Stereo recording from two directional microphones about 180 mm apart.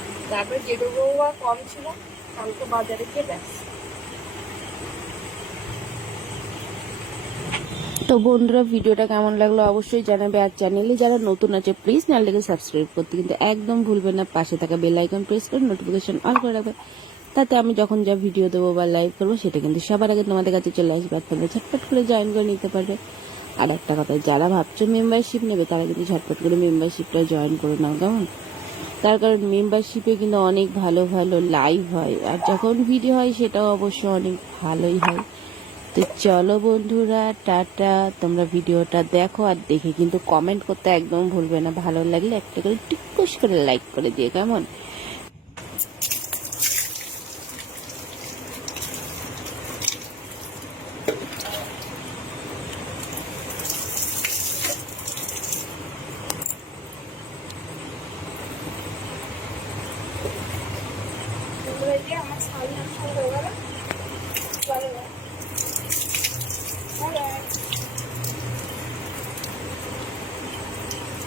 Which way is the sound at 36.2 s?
35° right (ahead or behind).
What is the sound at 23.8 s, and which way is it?
Speech, 25° right (ahead or behind).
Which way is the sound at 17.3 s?
25° right (ahead or behind).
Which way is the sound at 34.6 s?
35° right (ahead or behind).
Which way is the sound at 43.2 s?
30° right (ahead or behind).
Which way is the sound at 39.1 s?
30° right (ahead or behind).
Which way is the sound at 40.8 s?
35° right (ahead or behind).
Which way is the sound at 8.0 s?
35° right (ahead or behind).